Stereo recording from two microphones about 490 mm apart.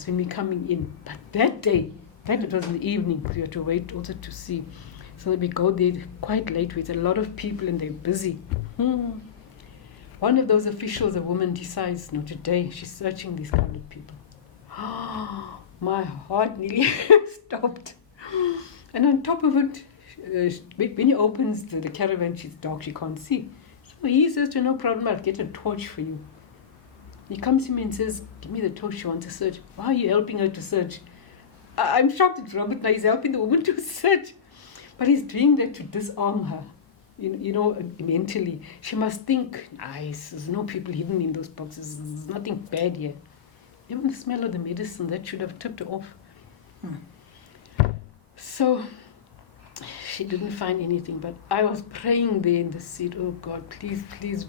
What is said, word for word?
see me coming in. But that day, in fact, it was in the evening, we had to wait also to see. So we go there quite late with a lot of people and they're busy. Hmm. One of those officials, a woman, decides, no, today she's searching these colored people. My heart nearly stopped. And on top of it, uh, when he opens the, the caravan, she's dark, she can't see. So he says to her, no problem, I'll get a torch for you. He comes to me and says, give me the torch, she wants to search. Why are you helping her to search? I- I'm shocked at Robert now, he's helping the woman to search. But he's doing that to disarm her, you, you know, mentally. She must think, nice, there's no people hidden in those boxes, there's nothing bad here. Even the smell of the medicine, that should have tipped her off. Hmm. So she didn't find anything, but I was praying there in the seat, oh God, please, please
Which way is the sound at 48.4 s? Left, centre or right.
Left.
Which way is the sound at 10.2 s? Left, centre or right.
Left.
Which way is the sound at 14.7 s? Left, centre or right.
Left.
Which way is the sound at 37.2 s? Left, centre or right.
Left.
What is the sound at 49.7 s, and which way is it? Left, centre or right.
Speech, left.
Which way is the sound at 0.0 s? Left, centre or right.
Left.